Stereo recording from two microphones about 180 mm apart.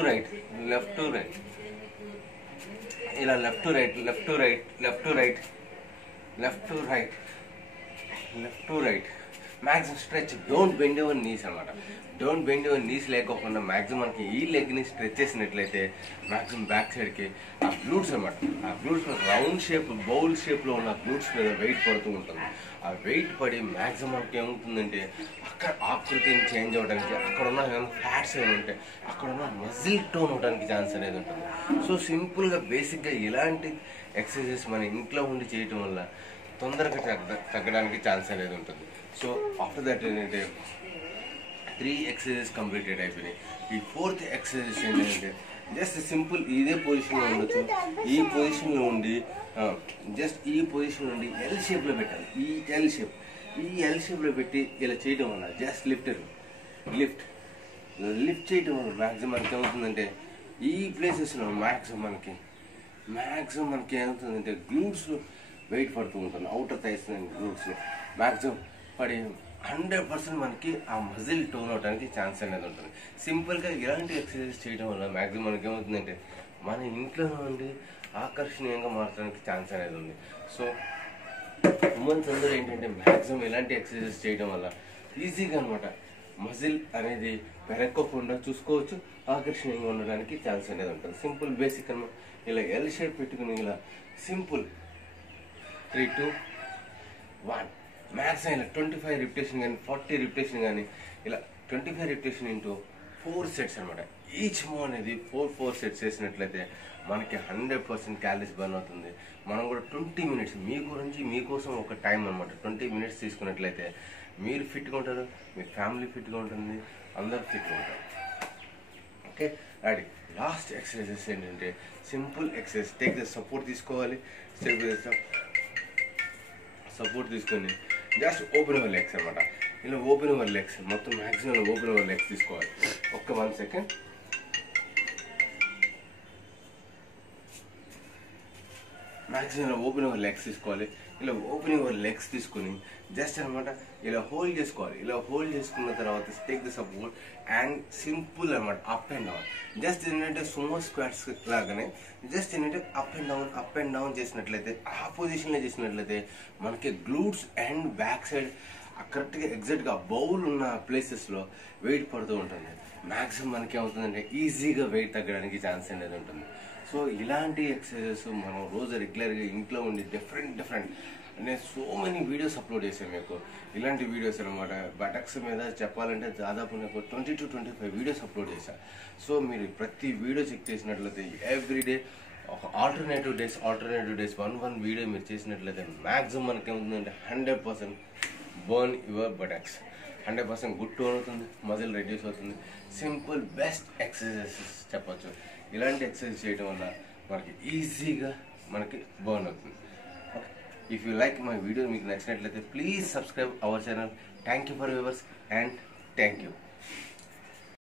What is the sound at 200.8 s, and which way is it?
Speech, centre (ahead or behind).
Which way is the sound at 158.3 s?
5° left (ahead or behind).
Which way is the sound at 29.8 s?
5° right (ahead or behind).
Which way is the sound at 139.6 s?
Centre (ahead or behind).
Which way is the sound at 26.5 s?
Centre (ahead or behind).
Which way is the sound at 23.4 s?
5° right (ahead or behind).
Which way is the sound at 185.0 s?
Centre (ahead or behind).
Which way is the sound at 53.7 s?
5° right (ahead or behind).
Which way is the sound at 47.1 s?
30° left (ahead or behind).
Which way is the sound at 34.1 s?
5° right (ahead or behind).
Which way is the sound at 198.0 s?
5° right (ahead or behind).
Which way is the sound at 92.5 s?
Centre (ahead or behind).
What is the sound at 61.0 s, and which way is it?
A man's voice, centre (ahead or behind).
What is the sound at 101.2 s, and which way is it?
A man's voice, 10° right (ahead or behind).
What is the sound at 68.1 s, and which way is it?
Speech, centre (ahead or behind).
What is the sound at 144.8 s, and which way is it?
Speech, 5° left (ahead or behind).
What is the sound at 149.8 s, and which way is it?
Speech, centre (ahead or behind).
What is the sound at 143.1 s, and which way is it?
Speech, centre (ahead or behind).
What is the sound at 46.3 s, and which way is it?
A man's voice, 5° right (ahead or behind).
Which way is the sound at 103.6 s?
5° right (ahead or behind).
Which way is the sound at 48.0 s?
Centre (ahead or behind).